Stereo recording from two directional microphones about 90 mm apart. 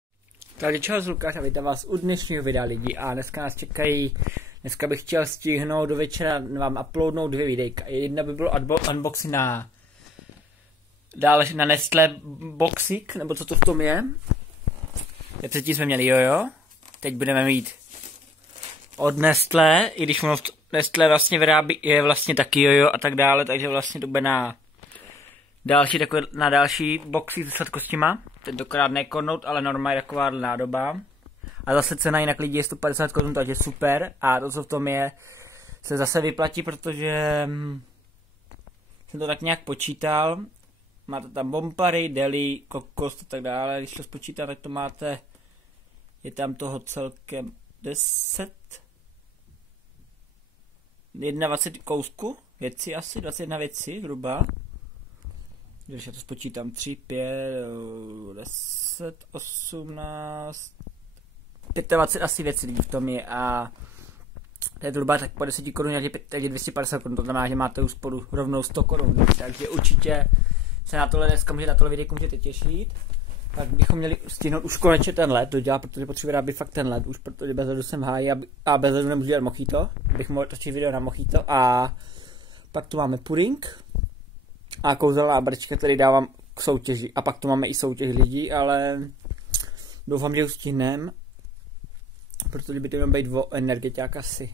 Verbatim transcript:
Tady čau z Lukáš a vítám vás u dnešního videa lidi a dneska nás čekají, dneska bych chtěl stihnout do večera vám uploadnout dvě videjka. Jedna by bylo unboxing na dále na Nestlé Boxík, nebo co to v tom je. Předtím jsme měli jojo, teď budeme mít od Nestlé, i když ono Nestlé vlastně vyrábí, je vlastně taky jojo a tak dále, takže vlastně to bude na další, takové, na další boxy se sladkostima. Tentokrát ne Cornout, ale normálně taková nádoba. A zase cena jinak lidi je sto padesát korun, takže super. A to, co v tom je, se zase vyplatí, protože jsem to tak nějak počítal. Máte tam bombary, deli, kokos a tak dále. Když to spočítám, tak to máte, je tam toho celkem deset. dvacet jedna kousku, věci asi, dvacet jedna věci zhruba. Když já to spočítám, tři, pět, deset, osmnáct, dvacet pět asi věcí lidí v tom je a to je zhruba tak po deseti korun, takže dvě stě padesát korun, to znamená, že máte už spodu rovnou sto korun, takže určitě se na tohle dneska můžete, na tohle videjku můžete těšit. Tak bychom měli stihnout už konečně ten led dodělat, protože potřebuji vyrábět fakt ten led, už protože bez ledu jsem hájí a bez ledu nemůžu dělat mojito, bych mohl točit video na mojito a pak tu máme puding a kouzelná brčka, který dávám k soutěži. A pak tu máme i soutěž lidí, ale doufám, že už stihneme, protože by to mělo být o energetiák asi.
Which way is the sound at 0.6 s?
30° right (ahead or behind).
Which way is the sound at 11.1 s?
25° right (ahead or behind).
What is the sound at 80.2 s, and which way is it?
Speech, 40° right (ahead or behind).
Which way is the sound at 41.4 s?
65° right (ahead or behind).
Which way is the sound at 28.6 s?
10° left (ahead or behind).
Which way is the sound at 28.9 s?
Centre (ahead or behind).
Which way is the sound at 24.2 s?
20° right (ahead or behind).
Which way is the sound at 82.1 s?
60° right (ahead or behind).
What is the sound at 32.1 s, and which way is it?
Speech, 25° right (ahead or behind).